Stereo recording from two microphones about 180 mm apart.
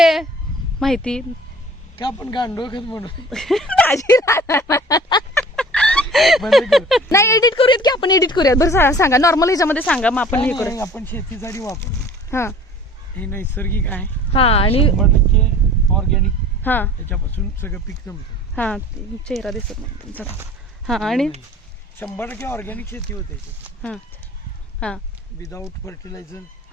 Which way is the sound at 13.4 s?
10° left (ahead or behind).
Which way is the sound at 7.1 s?
15° left (ahead or behind).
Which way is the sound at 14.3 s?
35° left (ahead or behind).